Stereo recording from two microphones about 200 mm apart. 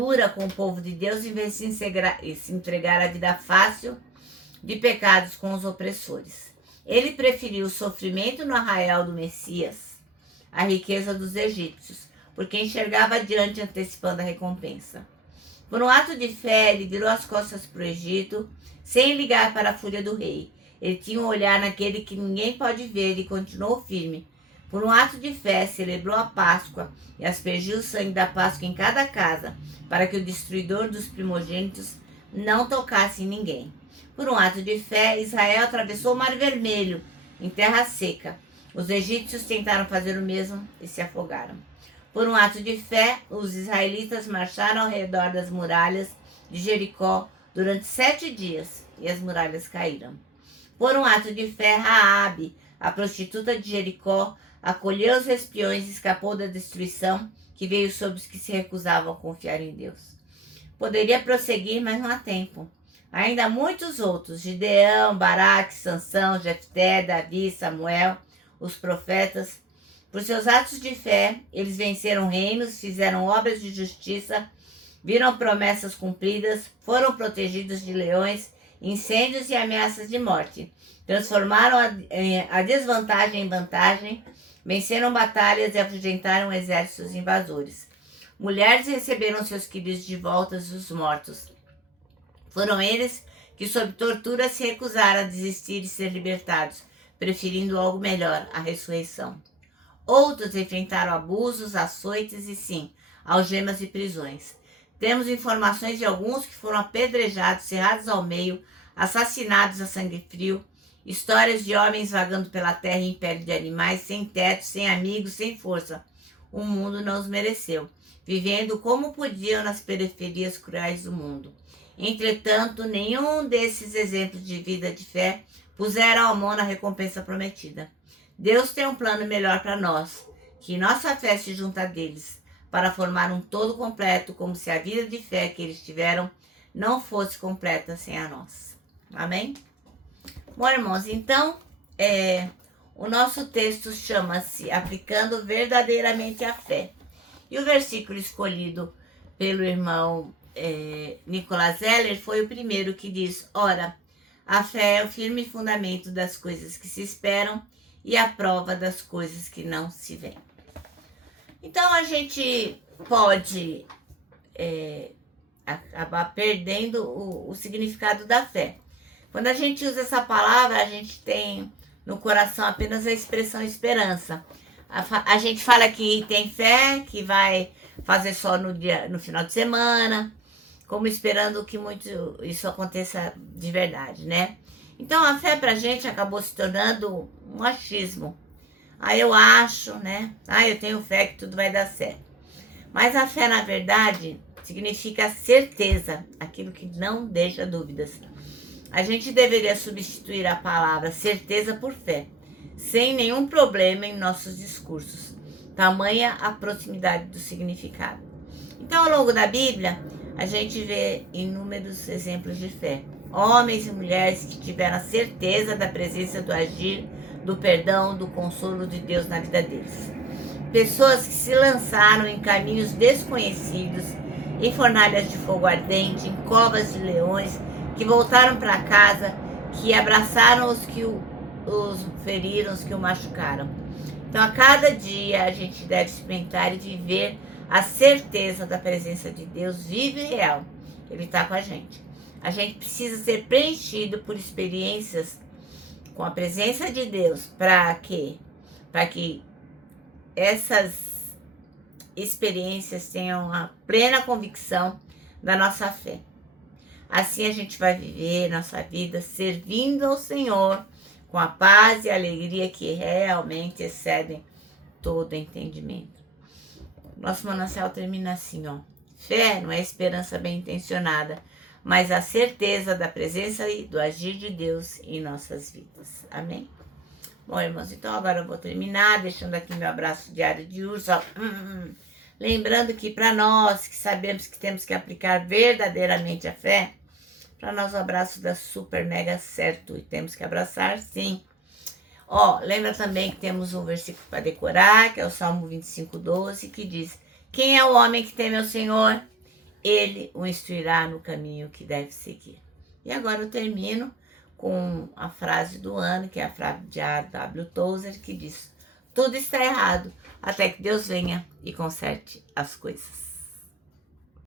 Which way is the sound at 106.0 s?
5° right (ahead or behind).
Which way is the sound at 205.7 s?
10° right (ahead or behind).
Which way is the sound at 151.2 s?
Centre (ahead or behind).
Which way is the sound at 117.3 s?
Centre (ahead or behind).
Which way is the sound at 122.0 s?
5° right (ahead or behind).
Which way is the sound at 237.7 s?
10° right (ahead or behind).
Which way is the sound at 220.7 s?
10° right (ahead or behind).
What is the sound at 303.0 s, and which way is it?
Speech, 10° right (ahead or behind).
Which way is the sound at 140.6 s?
10° right (ahead or behind).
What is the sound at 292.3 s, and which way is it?
Speech, 10° right (ahead or behind).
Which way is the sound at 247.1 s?
10° right (ahead or behind).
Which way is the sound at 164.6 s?
10° right (ahead or behind).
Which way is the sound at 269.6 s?
5° right (ahead or behind).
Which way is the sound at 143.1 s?
10° right (ahead or behind).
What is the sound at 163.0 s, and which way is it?
Speech, 5° right (ahead or behind).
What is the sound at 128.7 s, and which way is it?
Speech, centre (ahead or behind).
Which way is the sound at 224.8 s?
10° right (ahead or behind).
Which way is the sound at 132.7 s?
5° right (ahead or behind).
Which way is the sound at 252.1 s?
10° right (ahead or behind).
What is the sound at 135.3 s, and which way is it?
Speech, centre (ahead or behind).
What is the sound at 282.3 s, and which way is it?
Speech, 10° right (ahead or behind).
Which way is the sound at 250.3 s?
10° right (ahead or behind).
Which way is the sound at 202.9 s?
10° right (ahead or behind).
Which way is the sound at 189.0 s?
10° right (ahead or behind).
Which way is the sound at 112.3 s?
Centre (ahead or behind).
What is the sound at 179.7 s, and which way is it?
Speech, 10° right (ahead or behind).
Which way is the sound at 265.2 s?
10° right (ahead or behind).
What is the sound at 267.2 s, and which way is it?
A woman's voice, 5° right (ahead or behind).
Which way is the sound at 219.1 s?
10° right (ahead or behind).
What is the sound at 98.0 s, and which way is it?
Speech, centre (ahead or behind).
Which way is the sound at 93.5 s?
5° right (ahead or behind).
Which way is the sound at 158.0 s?
Centre (ahead or behind).